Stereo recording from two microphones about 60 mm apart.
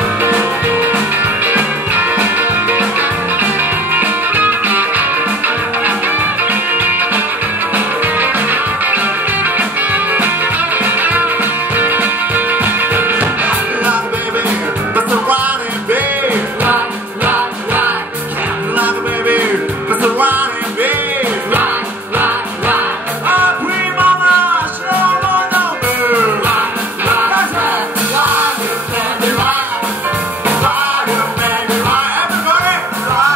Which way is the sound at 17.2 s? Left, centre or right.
Right.